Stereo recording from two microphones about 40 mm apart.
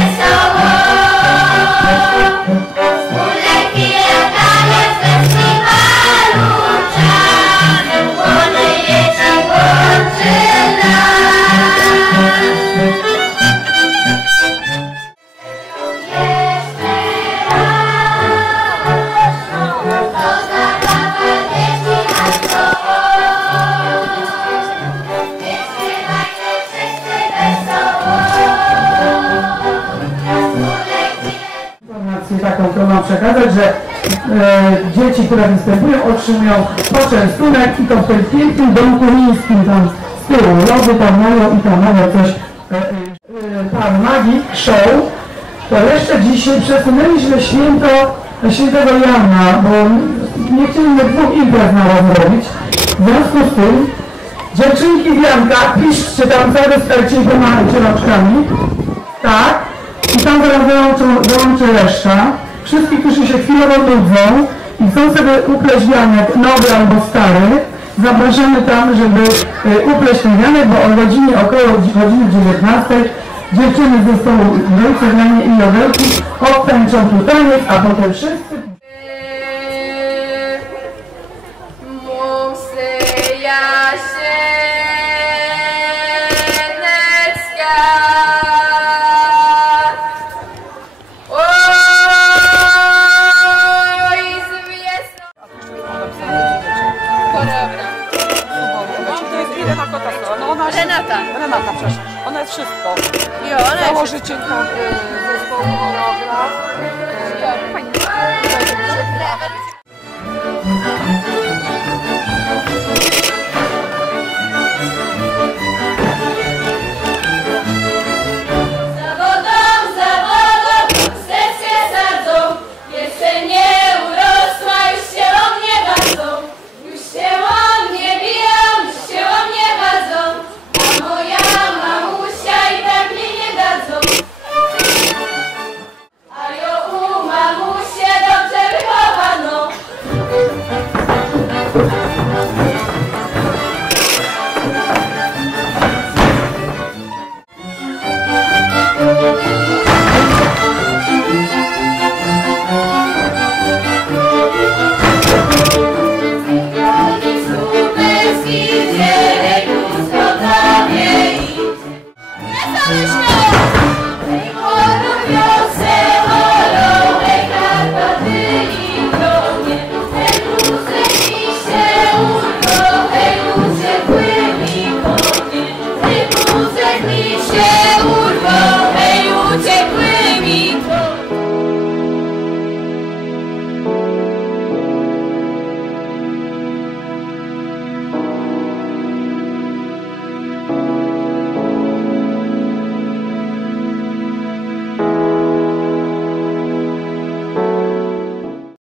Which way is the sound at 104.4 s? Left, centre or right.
Centre.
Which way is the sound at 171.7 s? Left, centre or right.
Centre.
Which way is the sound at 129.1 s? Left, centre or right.
Centre.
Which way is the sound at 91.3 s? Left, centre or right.
Centre.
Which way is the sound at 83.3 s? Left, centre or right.
Centre.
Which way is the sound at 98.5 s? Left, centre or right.
Centre.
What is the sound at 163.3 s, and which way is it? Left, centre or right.
Music, centre.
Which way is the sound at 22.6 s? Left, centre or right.
Centre.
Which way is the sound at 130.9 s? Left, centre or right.
Centre.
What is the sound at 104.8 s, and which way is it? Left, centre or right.
Music, centre.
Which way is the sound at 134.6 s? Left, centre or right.
Centre.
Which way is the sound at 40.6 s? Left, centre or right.
Right.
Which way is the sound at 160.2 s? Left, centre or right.
Right.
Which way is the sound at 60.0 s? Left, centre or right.
Right.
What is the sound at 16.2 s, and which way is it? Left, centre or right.
Music, right.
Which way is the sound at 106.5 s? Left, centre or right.
Right.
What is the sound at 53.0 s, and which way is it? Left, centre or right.
Music, centre.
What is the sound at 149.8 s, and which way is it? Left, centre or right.
Music, centre.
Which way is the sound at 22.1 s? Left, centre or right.
Right.